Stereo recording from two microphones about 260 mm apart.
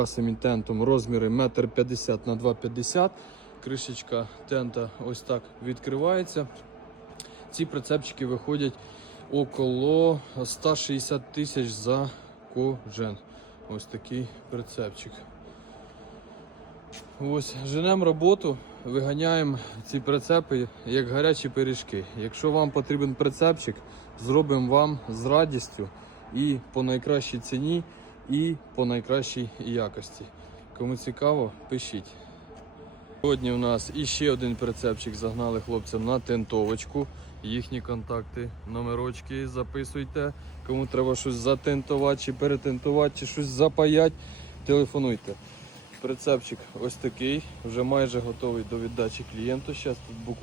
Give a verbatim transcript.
з емітентом розміри метр п'ятдесят на два п'ятдесят. Кришечка тента ось так відкривається. Ці прицепчики виходять около ста шістдесят тисяч за кожен. Ось такий прицепчик. Ось, женемо роботу, виганяємо ці прицепи як гарячі пиріжки. Якщо вам потрібен прицепчик, зробимо вам з радістю і по найкращій ціні, і по найкращій якості. Кому цікаво, пишіть. Сьогодні у нас іще один прицепчик загнали хлопцям на тентовочку. Їхні контакти, номерочки записуйте. Кому треба щось затентувати, чи перетентувати, чи щось запаяти, телефонуйте. Прицепчик ось такий, вже майже готовий до віддачі клієнту. Зараз тут буквально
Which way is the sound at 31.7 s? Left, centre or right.
Centre.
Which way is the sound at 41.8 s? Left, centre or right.
Centre.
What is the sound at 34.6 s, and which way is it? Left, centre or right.
Speech, right.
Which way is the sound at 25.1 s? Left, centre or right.
Centre.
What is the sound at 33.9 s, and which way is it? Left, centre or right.
Speech, centre.